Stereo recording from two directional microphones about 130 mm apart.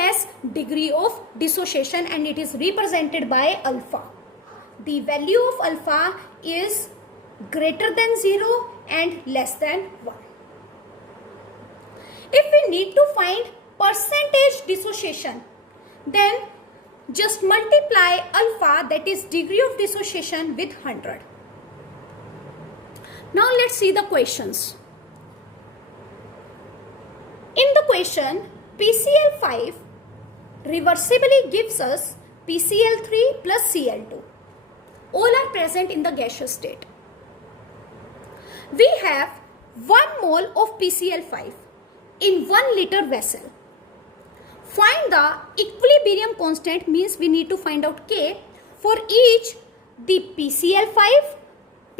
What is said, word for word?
as degree of dissociation and it is represented by alpha. The value of alpha is greater than zero and less than one. If we need to find percentage dissociation, then just multiply alpha, that is degree of dissociation, with one hundred. Now let's see the questions. In the question, P C L five reversibly gives us P C L three plus C L two. All are present in the gaseous state. We have one mole of P C L five in one liter vessel. Find the equilibrium constant, means we need to find out K for each the P C L five,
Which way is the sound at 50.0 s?
80° left.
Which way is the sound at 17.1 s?
90° left.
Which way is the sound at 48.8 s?
90° left.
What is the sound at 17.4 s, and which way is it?
A woman's voice, 90° left.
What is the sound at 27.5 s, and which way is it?
A woman's voice, 55° left (ahead or behind).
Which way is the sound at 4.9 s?
90° left.